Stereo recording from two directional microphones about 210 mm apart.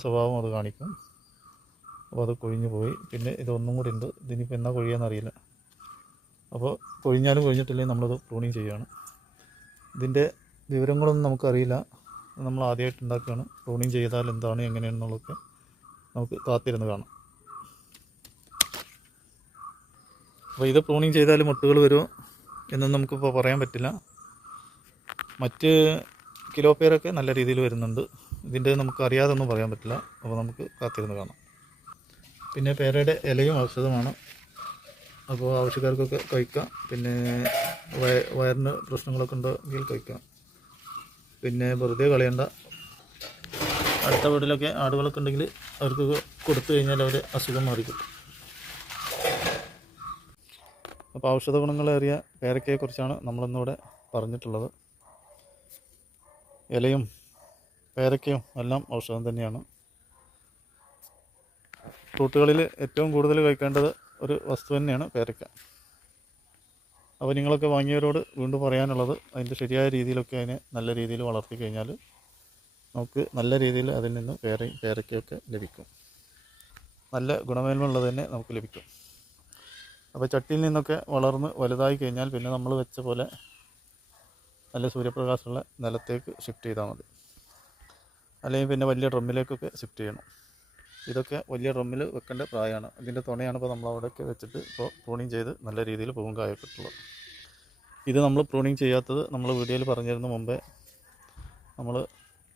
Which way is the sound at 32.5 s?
Centre (ahead or behind).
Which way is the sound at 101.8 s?
10° left (ahead or behind).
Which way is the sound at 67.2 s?
5° left (ahead or behind).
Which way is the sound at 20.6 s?
Centre (ahead or behind).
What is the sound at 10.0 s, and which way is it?
Speech, 10° right (ahead or behind).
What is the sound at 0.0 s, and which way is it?
Speech, centre (ahead or behind).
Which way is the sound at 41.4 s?
Centre (ahead or behind).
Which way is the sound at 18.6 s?
15° right (ahead or behind).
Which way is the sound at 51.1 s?
5° left (ahead or behind).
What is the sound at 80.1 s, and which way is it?
Speech, 5° right (ahead or behind).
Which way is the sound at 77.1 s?
Centre (ahead or behind).